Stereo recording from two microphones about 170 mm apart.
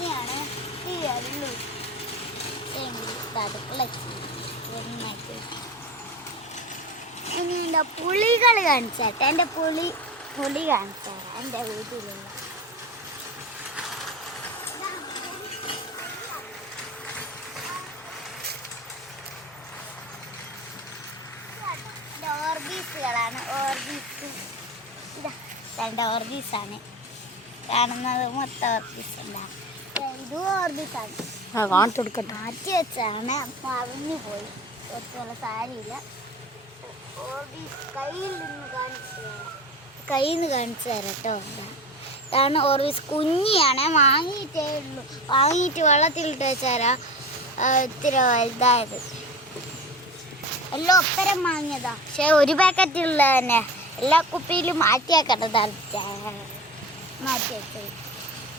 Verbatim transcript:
ഇനിയാണ് ഈ വെള്ളം ഇനി എൻ്റെ പുളികൾ കാണിച്ചാട്ടെ. എൻ്റെ പുളി പുളി കാണിച്ചാൽ എൻ്റെ വീട്ടിലുള്ള ഓർബീസുകളാണ്. ഓർബീസ് ഇതാ രണ്ട് ഓർബീസാണ് കാണുന്നത്. മൊത്തം ഓർബീസ് ഉണ്ടാകും. ഇതും ഓർബീസാണ്. മാറ്റി വെച്ചാണ് മറിഞ്ഞു പോയി. കുറച്ചുള്ള സാരിയില്ല. ഓർബീസ് കയ്യിൽ നിന്ന് കാണിച്ചു തരാം. കയ്യിൽ നിന്ന് കാണിച്ചു തരാം കേട്ടോ. ഇതാണ് ഓർബീസ്. കുഞ്ഞിയാണ്. വാങ്ങിയിട്ടേ ഉള്ളൂ. വാങ്ങിയിട്ട് വെള്ളത്തിലിട്ട് വെച്ചാരാ ഇത്തിരി വലുതായത്. എല്ലാം ഒപ്പരം വാങ്ങിയതാ. പക്ഷെ ഒരു പാക്കറ്റുള്ള തന്നെ എല്ലാ കുപ്പിയിലും മാറ്റിയാക്കട്ടതാണ് മാറ്റി വെച്ചത്.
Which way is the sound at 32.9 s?
35° left (ahead or behind).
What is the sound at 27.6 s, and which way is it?
Speech, 40° left (ahead or behind).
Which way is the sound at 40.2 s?
35° left (ahead or behind).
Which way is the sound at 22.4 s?
Centre (ahead or behind).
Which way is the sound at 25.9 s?
25° left (ahead or behind).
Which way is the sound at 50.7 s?
20° left (ahead or behind).